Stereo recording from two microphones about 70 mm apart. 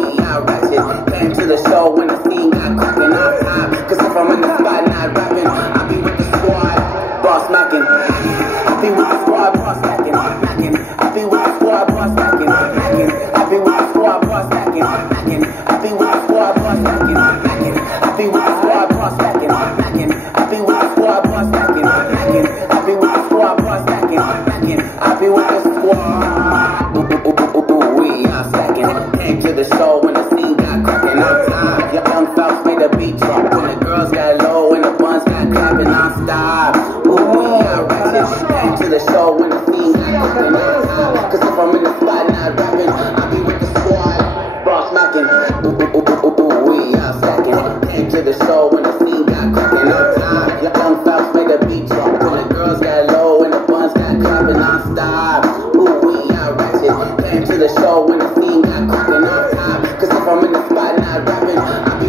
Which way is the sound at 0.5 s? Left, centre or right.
Right.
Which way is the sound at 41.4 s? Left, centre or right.
Right.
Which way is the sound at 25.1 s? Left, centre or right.
Right.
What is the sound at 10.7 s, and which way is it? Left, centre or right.
Music, right.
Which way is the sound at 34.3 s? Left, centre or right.
Right.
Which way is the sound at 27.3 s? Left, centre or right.
Right.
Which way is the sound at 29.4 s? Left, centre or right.
Right.